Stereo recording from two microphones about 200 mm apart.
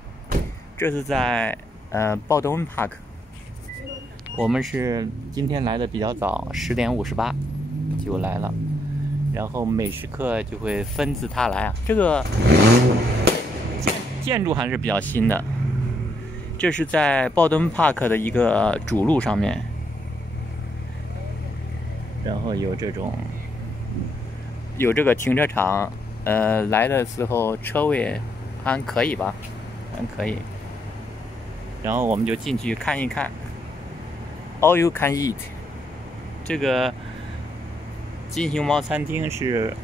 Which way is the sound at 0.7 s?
10° left (ahead or behind).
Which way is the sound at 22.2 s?
20° right (ahead or behind).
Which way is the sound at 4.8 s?
20° right (ahead or behind).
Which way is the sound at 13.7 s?
15° right (ahead or behind).